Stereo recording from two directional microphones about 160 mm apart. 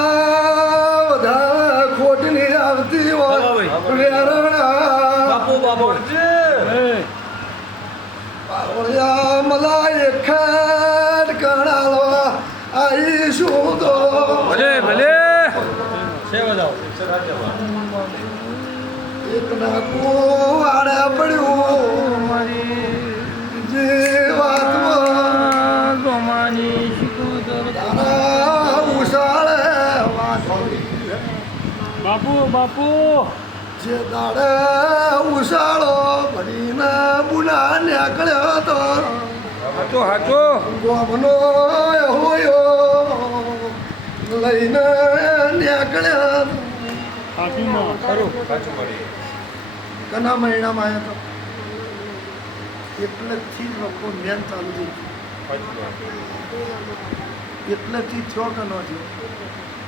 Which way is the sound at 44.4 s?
Centre (ahead or behind).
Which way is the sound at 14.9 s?
Centre (ahead or behind).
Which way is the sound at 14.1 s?
5° left (ahead or behind).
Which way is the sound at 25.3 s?
15° left (ahead or behind).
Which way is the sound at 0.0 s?
5° right (ahead or behind).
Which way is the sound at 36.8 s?
5° right (ahead or behind).